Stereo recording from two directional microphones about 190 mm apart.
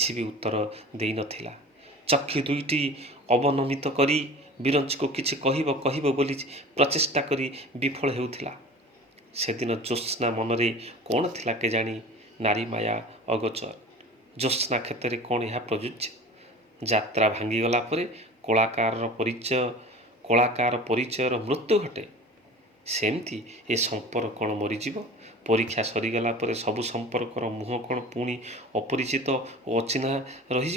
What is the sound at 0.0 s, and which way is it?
A man's voice, 35° right (ahead or behind).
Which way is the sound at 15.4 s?
35° right (ahead or behind).